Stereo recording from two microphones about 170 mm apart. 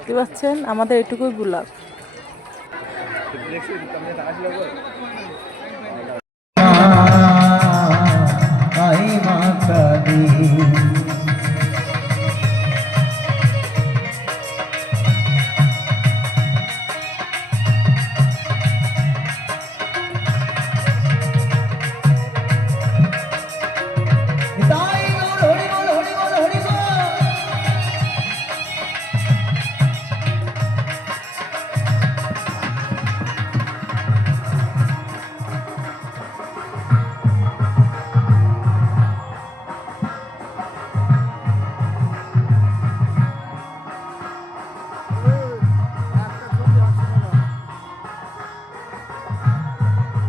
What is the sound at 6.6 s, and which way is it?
Music, 15° right (ahead or behind).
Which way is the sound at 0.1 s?
15° left (ahead or behind).